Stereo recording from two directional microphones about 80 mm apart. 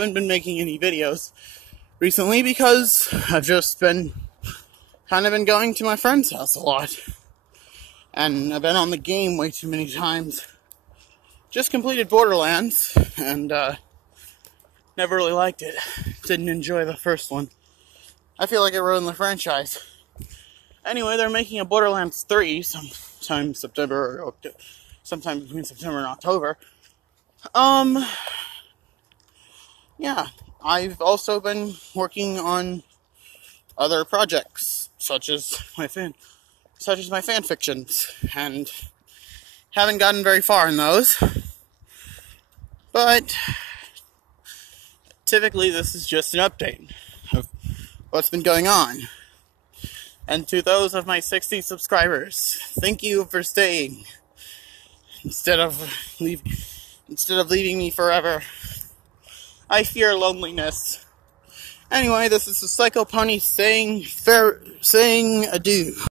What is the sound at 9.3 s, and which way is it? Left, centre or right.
Speech, left.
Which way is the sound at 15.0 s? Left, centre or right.
Left.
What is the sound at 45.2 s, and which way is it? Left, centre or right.
Speech, left.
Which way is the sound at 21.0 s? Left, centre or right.
Left.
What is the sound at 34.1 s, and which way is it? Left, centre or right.
Speech, centre.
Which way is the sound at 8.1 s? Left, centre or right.
Centre.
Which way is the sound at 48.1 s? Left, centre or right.
Centre.